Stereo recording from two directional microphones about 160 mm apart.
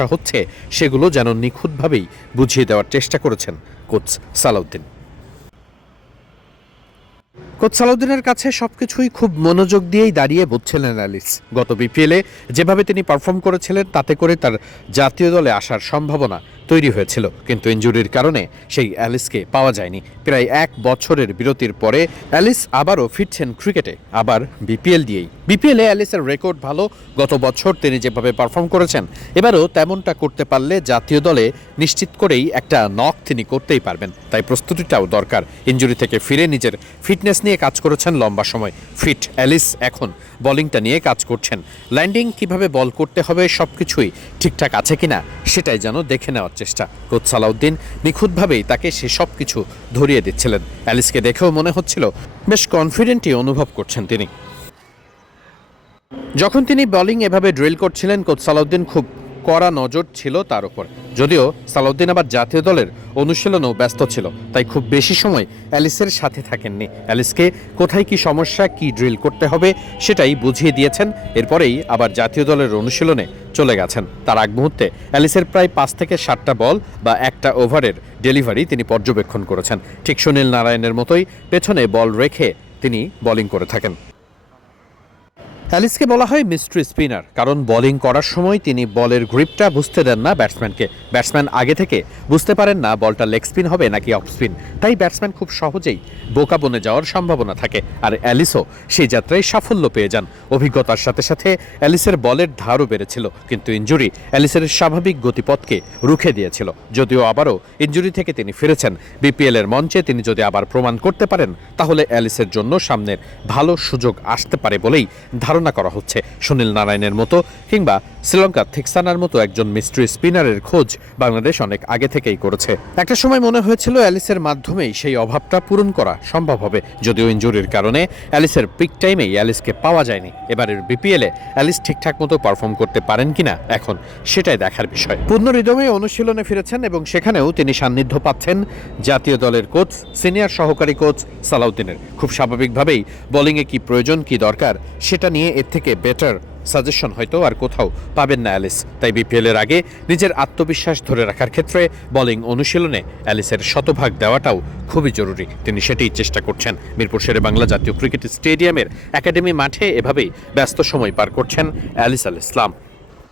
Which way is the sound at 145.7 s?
35° left (ahead or behind).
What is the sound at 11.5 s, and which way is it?
Speech, 5° left (ahead or behind).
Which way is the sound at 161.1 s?
10° left (ahead or behind).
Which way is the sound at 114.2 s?
10° left (ahead or behind).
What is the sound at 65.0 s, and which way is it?
Speech, 25° left (ahead or behind).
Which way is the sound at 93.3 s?
5° left (ahead or behind).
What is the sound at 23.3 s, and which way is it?
Speech, 5° left (ahead or behind).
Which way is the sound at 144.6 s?
20° left (ahead or behind).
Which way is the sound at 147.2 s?
5° left (ahead or behind).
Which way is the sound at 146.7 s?
15° left (ahead or behind).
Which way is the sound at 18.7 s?
Centre (ahead or behind).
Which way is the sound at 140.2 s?
5° left (ahead or behind).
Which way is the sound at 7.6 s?
5° left (ahead or behind).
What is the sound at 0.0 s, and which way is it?
Speech, 5° left (ahead or behind).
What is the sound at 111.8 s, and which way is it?
Speech, 5° right (ahead or behind).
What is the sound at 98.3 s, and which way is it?
Speech, 10° left (ahead or behind).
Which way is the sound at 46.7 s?
10° left (ahead or behind).